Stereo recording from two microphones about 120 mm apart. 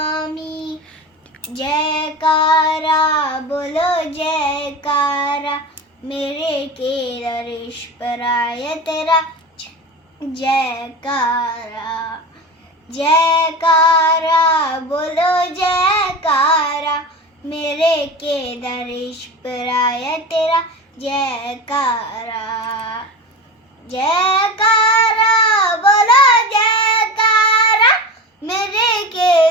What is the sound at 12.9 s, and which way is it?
Child singing, 45° left (ahead or behind).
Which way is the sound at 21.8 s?
35° left (ahead or behind).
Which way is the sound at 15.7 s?
45° left (ahead or behind).